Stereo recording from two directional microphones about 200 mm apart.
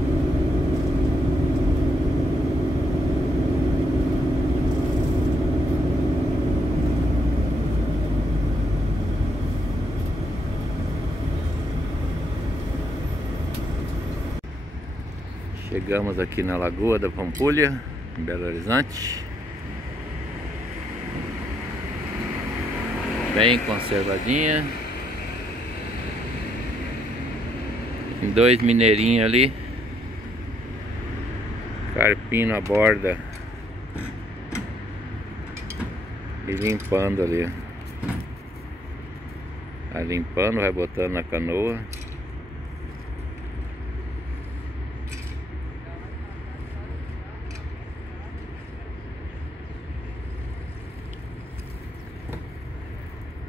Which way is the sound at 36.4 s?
15° right (ahead or behind).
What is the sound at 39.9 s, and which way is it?
Speech, 15° right (ahead or behind).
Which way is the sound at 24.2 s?
35° right (ahead or behind).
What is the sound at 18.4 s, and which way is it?
Speech, 15° right (ahead or behind).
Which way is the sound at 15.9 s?
10° right (ahead or behind).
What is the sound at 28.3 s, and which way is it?
Speech, 30° right (ahead or behind).